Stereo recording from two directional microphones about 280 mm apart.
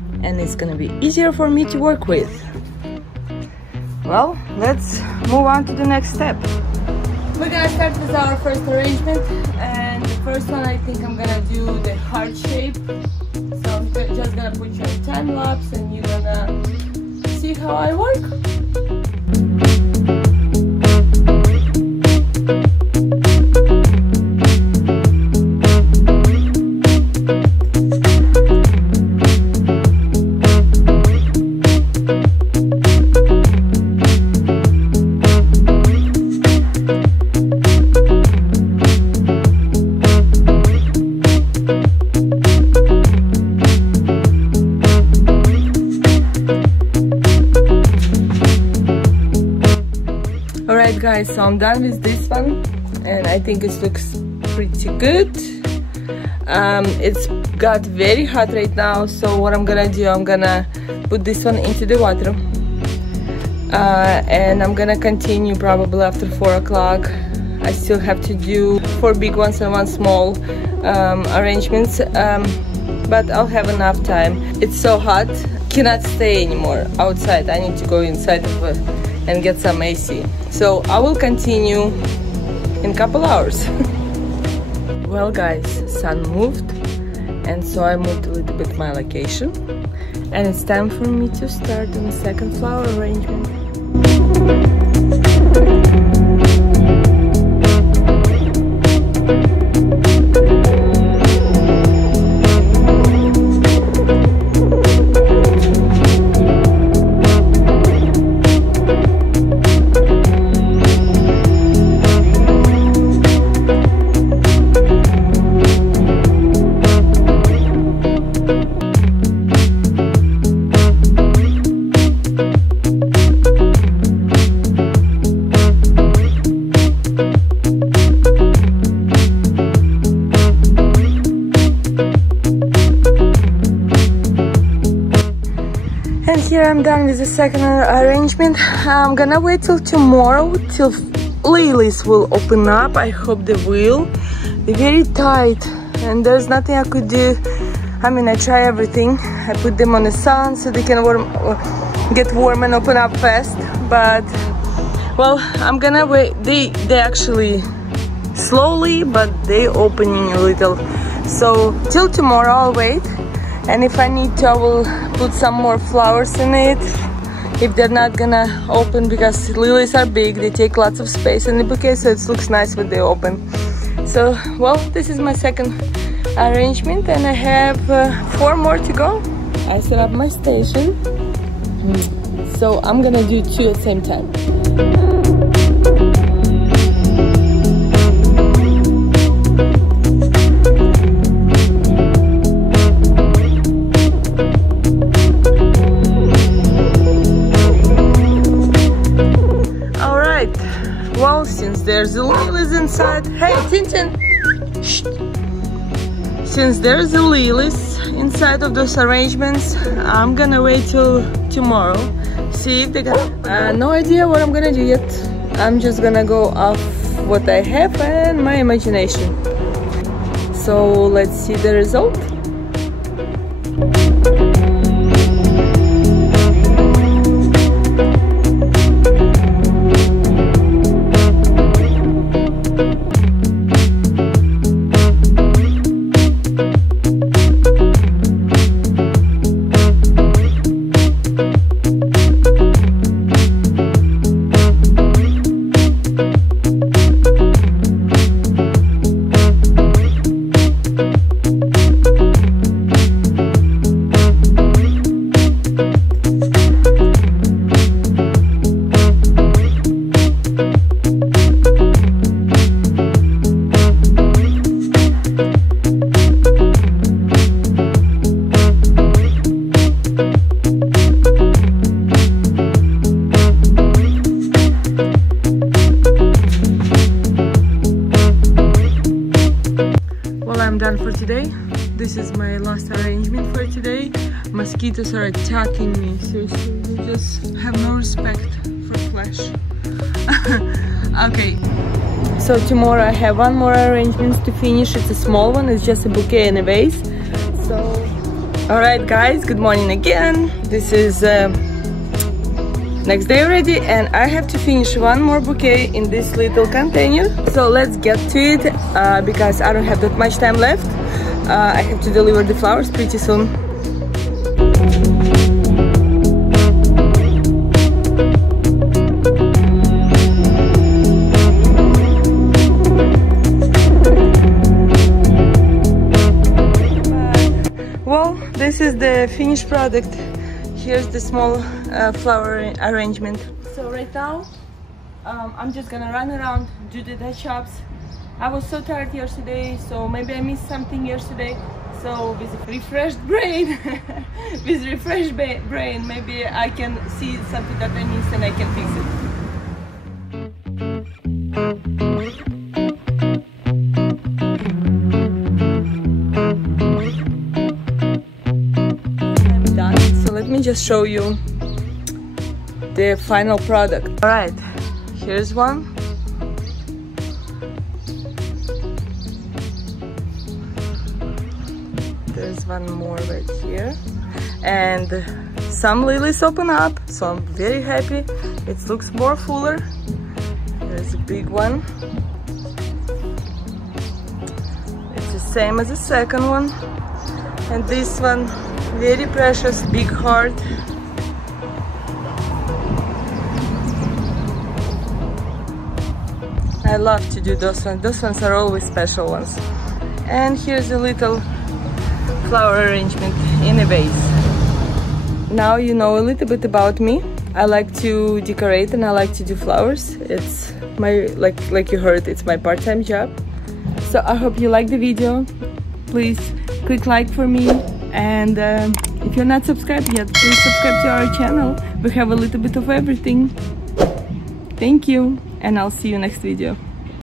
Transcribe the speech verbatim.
and it's gonna be easier for me to work with. Well, let's move on to the next step. We're gonna start with our first arrangement, and the first one I think I'm gonna do the heart shape. So I'm just gonna put you on time lapse and you're gonna see how I work. Alright guys, so I'm done with this one and I think it looks pretty good. Um, it's got very hot right now, so what I'm gonna do, I'm gonna put this one into the water uh, and I'm gonna continue probably after four o'clock. I still have to do four big ones and one small um, arrangements, um, but I'll have enough time. It's so hot, cannot stay anymore outside. I need to go inside of a and get some A C. So I will continue in a couple hours. Well guys, sun moved, and so I moved a little bit my location, and it's time for me to start on the second flower arrangement. Here I'm done with the second arrangement. I'm gonna wait till tomorrow, till lilies will open up. I hope they will. They're very tight and there's nothing I could do. I mean, I try everything. I put them on the sun so they can warm, get warm and open up fast. But, well, I'm gonna wait. They, they actually slowly, but they opening a little. So, till tomorrow I'll wait. And if I need to, I will put some more flowers in it. If they're not gonna open, because lilies are big, they take lots of space in the bouquet, so it looks nice when they open. So, well, this is my second arrangement, and I have uh, four more to go. I set up my station, so I'm gonna do two at the same time. Well, since there's the lilies inside, hey Tintin, shh. Since there's the lilies inside of those arrangements, I'm gonna wait till tomorrow, see if they got. Uh, no idea what I'm gonna do yet. I'm just gonna go off what I have and my imagination. So let's see the result. For today, this is my last arrangement for today. Mosquitoes are attacking me, seriously, they just have no respect for flesh. Okay, so tomorrow I have one more arrangement to finish. It's a small one, it's just a bouquet and a vase. So, alright guys, good morning again. This is uh, next day already, and I have to finish one more bouquet in this little container. So let's get to it, uh, because I don't have that much time left. Uh, I have to deliver the flowers pretty soon. Well, this is the finished product. Here's the small uh, flower arrangement. So right now, um, I'm just gonna run around, do the touch-ups. I was so tired yesterday, so maybe I missed something yesterday. So with a refreshed brain, with refreshed brain, maybe I can see something that I missed and I can fix it. I'm done. So let me just show you the final product. All right, here's one. There's one more right here, and some lilies open up, so I'm very happy. It looks more fuller. There's a big one. It's the same as the second one, and this one, very precious, big heart. I love to do those ones. Those ones are always special ones. And here's a little flower arrangement in a vase. Now you know a little bit about me. I like to decorate and I like to do flowers. It's my, like like you heard, it's my part-time job. So I hope you like the video. Please click like for me, and uh, if you're not subscribed yet, please subscribe to our channel. We have a little bit of everything. Thank you, and I'll see you next video.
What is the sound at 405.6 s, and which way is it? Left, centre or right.
Speech, centre.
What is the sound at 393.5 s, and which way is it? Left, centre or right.
Music, centre.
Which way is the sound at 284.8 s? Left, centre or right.
Centre.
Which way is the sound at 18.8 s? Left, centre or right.
Centre.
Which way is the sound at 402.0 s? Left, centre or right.
Centre.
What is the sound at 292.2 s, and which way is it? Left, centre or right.
Speech, centre.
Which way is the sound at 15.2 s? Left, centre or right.
Centre.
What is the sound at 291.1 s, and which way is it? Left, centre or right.
Speech, centre.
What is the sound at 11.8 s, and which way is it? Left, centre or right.
Speech, centre.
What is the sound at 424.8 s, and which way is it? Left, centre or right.
Speech, centre.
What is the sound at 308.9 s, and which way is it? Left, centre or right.
Speech, centre.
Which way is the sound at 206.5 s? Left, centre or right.
Centre.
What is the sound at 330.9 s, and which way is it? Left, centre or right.
Speech, centre.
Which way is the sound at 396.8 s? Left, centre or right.
Centre.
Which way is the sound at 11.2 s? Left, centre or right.
Centre.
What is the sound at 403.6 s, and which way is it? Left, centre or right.
Speech, centre.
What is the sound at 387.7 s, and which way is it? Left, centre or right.
Speech, centre.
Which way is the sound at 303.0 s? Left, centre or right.
Centre.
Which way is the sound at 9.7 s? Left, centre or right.
Centre.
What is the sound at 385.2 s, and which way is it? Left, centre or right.
A woman's voice, centre.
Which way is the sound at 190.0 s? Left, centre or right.
Centre.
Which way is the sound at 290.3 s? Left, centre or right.
Centre.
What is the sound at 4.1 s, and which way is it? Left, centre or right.
A woman's voice, centre.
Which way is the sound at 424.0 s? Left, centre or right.
Centre.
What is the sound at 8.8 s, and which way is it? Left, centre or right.
Speech, centre.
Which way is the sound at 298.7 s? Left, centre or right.
Centre.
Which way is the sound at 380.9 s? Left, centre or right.
Centre.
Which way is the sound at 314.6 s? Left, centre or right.
Centre.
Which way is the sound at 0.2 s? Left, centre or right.
Centre.